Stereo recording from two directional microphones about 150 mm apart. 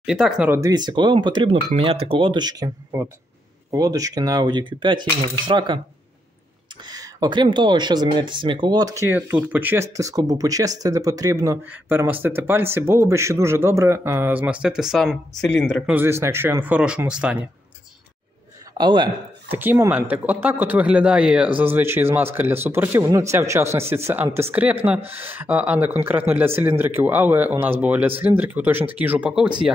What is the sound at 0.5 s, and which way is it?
Speech, 20° right (ahead or behind).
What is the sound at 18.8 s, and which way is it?
A man's voice, 30° right (ahead or behind).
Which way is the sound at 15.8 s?
15° right (ahead or behind).